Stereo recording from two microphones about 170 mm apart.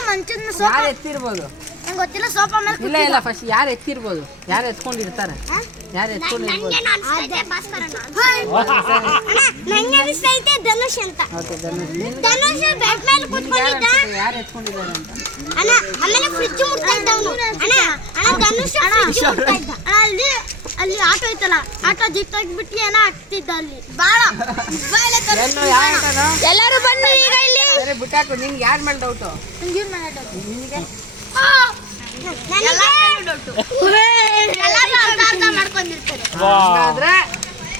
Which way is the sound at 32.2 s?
20° left (ahead or behind).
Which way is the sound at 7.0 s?
15° left (ahead or behind).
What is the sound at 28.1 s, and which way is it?
Speech, 45° right (ahead or behind).